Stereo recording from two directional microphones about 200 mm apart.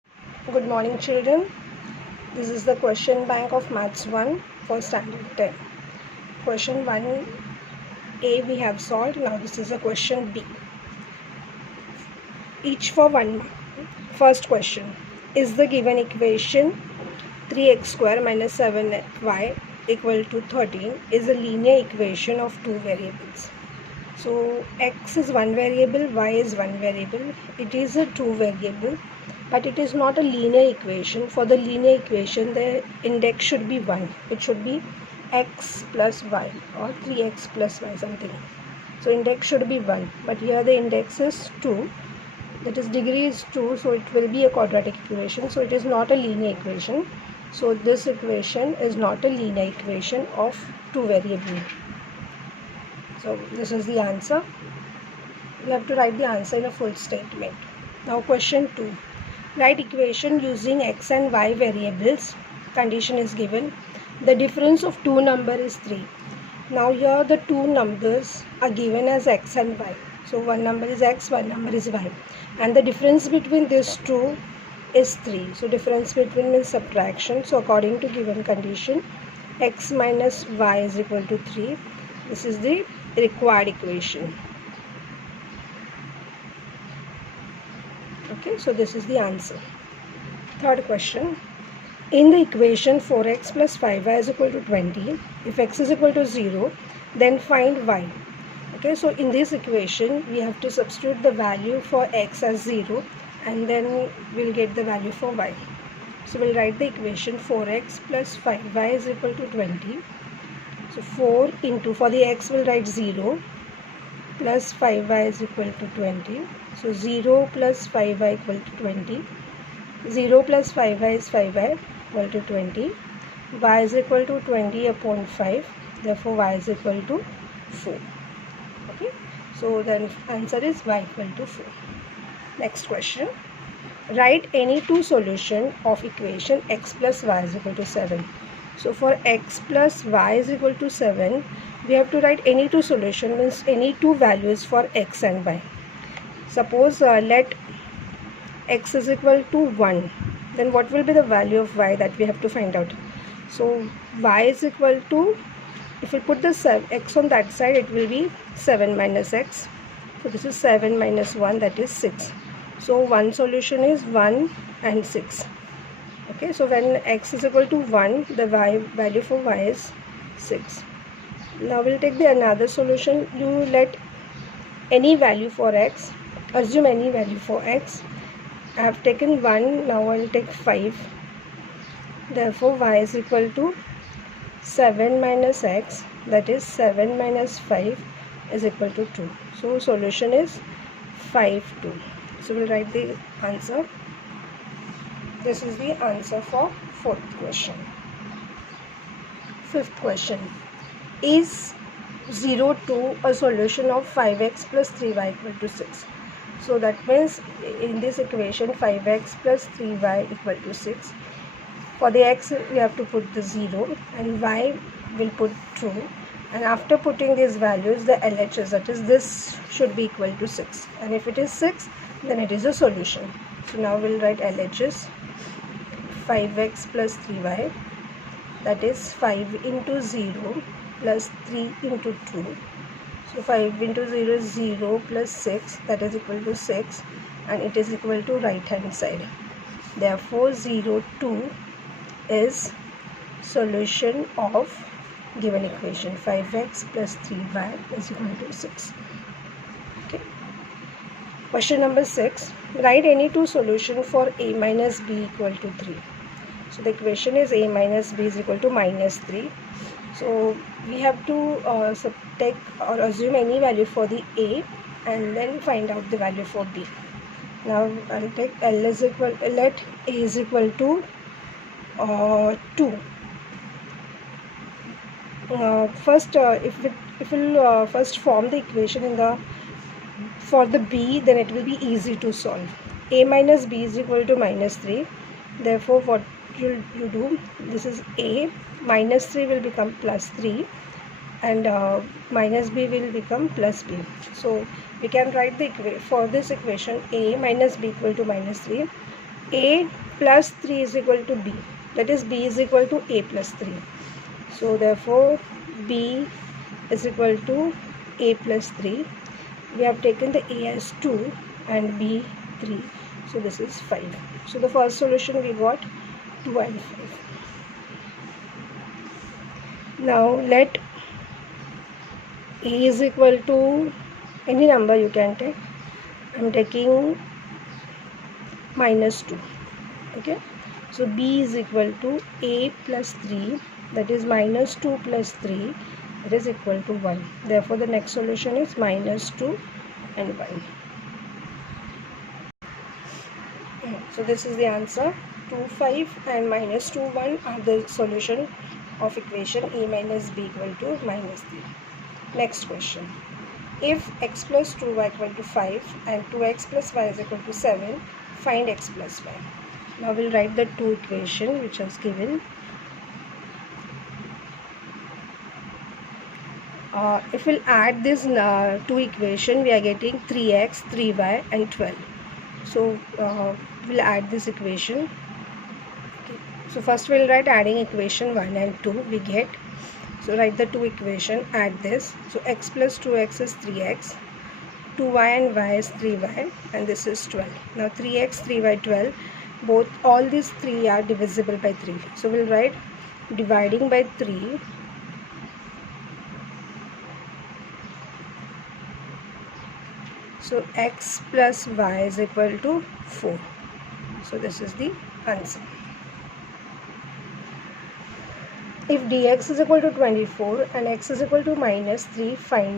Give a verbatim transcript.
Good morning, children. This is the question bank of Maths one for Standard ten. Question one A we have solved. Now this is a question B. Each for one mark. First question. Is the given equation three x square minus seven y equal to thirteen is a linear equation of two variables? So x is one variable, y is one variable. It is a two variable, but it is not a linear equation. For the linear equation, the index should be one. It should be x plus y or three x plus y something. So index should be one, but here the index is two. That is, degree is two, so it will be a quadratic equation. So it is not a linear equation. So this equation is not a linear equation of two variables. So this is the answer. You have to write the answer in a full statement. Now question two. Write equation using x and y variables. Condition is given. The difference of two numbers is three. Now here the two numbers are given as x and y. So one number is x, one number is y. And the difference between these two is three. So difference between means subtraction. So according to given condition, x minus y is equal to three. This is the required equation. Okay, so this is the answer. Third question. In the equation four x plus five y is equal to twenty, if x is equal to zero, then find y. Okay, so in this equation, we have to substitute the value for x as zero, and then we'll get the value for y. So we'll write the equation four x plus five y is equal to twenty. So four into, for the x we'll write zero, plus five y is equal to twenty. So zero plus five y equal to twenty. zero plus five y is five y equal to twenty. Y is equal to twenty upon five. Therefore y is equal to four. Okay. So then answer is y equal to four. Next question. Write any two solution of equation x plus y is equal to seven. So for x plus y is equal to seven, we have to write any two solution, means any two values for x and y. Suppose uh, let x is equal to one, then what will be the value of y that we have to find out? So y is equal to, if we put the x on that side, it will be seven minus x. So this is seven minus one, that is six. So one solution is one and six. Okay, so when x is equal to one, the y value for y is six. Now we'll take the another solution. You let any value for x, assume any value for x. I have taken one, now I will take five. Therefore y is equal to seven minus x, that is seven minus five is equal to two. So solution is five, two. So we'll write the answer. This is the answer for fourth question. Fifth question. Is zero, two a solution of five x plus three y equal to six? So that means in this equation five x plus three y equal to six. For the x we have to put the zero and y will put true, and after putting these values the L H S, that is this should be equal to six, and if it is six then it is a solution. So now we'll write L H S five x plus three y, that is five into zero plus three into two. So five into zero is zero plus six, that is equal to six, and it is equal to right hand side. Therefore zero two is solution of given equation. Five x plus three y is equal to six. Okay. Question number six. Write any two solutions for a minus b equal to three. So the equation is a minus b is equal to minus three. So we have to uh, take or assume any value for the a and then find out the value for b. Now I'll take L is equal, let a is equal to uh, two. Uh, first, uh, if it if we'll uh, first form the equation in the for the b, then it will be easy to solve. A minus b is equal to minus three. Therefore, what you you do? This is a minus three will become plus three, and uh, minus b will become plus b. So we can write the for this equation a minus b equal to minus three. A plus three is equal to b. That is b is equal to a plus three. So therefore b is equal to a plus three. We have taken the a as two and b three. So this is five. So the first solution we got two and five. Now let a is equal to any number you can take. I am taking minus two. Okay. So b is equal to a plus three, that is minus two plus three, that is equal to one. Therefore the next solution is minus two and one. So this is the answer. two, five and minus two, one are the solution of equation a minus b equal to minus three. Next question. If x plus two y equal to five and two x plus y is equal to seven, find x plus y. Now we'll write the two equation which was given. Uh, if we'll add this uh, two equation, we are getting three x, three y and twelve. So uh, we'll add this equation. Okay. So first we'll write adding equation one and two we get. So write the two equation, add this. So x plus two x is three x, two y and y is three y, and this is twelve. Now three x, three y, twelve, both all these three are divisible by three. So we'll write dividing by three So x plus y is equal to four. So this is the answer. If dx is equal to twenty-four and x is equal to minus three, find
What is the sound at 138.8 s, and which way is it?
Speech, 35° left (ahead or behind).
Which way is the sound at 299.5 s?
30° left (ahead or behind).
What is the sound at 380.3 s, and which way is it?
Speech, 45° left (ahead or behind).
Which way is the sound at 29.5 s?
25° left (ahead or behind).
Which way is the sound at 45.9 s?
20° left (ahead or behind).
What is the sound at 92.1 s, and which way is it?
A woman's voice, 35° left (ahead or behind).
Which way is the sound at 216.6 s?
15° left (ahead or behind).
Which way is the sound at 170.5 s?
30° left (ahead or behind).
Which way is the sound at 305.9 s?
30° left (ahead or behind).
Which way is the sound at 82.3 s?
30° left (ahead or behind).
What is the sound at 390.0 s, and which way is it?
Speech, 45° left (ahead or behind).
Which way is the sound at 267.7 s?
25° left (ahead or behind).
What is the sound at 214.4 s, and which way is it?
Speech, 15° left (ahead or behind).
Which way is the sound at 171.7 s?
35° left (ahead or behind).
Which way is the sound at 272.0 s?
30° left (ahead or behind).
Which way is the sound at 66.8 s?
30° left (ahead or behind).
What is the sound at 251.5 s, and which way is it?
A woman's voice, 30° left (ahead or behind).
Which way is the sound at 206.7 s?
10° left (ahead or behind).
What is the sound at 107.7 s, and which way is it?
A woman's voice, 35° left (ahead or behind).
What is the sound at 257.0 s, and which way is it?
A woman's voice, 30° left (ahead or behind).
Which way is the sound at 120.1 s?
25° left (ahead or behind).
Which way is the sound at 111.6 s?
30° left (ahead or behind).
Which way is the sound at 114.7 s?
30° left (ahead or behind).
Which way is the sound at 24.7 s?
35° left (ahead or behind).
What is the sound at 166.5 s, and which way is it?
Speech, 40° left (ahead or behind).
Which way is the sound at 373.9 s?
40° left (ahead or behind).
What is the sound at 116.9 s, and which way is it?
Speech, 30° left (ahead or behind).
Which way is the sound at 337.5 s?
30° left (ahead or behind).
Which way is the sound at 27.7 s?
30° left (ahead or behind).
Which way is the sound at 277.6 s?
30° left (ahead or behind).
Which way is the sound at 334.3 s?
30° left (ahead or behind).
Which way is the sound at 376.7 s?
40° left (ahead or behind).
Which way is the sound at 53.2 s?
20° left (ahead or behind).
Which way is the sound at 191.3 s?
35° left (ahead or behind).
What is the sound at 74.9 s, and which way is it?
A woman's voice, 25° left (ahead or behind).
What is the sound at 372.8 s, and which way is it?
Speech, 40° left (ahead or behind).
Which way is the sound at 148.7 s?
35° left (ahead or behind).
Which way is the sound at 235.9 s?
15° left (ahead or behind).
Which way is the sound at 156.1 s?
35° left (ahead or behind).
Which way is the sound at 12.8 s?
30° left (ahead or behind).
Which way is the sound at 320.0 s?
35° left (ahead or behind).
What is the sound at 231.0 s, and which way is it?
Speech, 15° left (ahead or behind).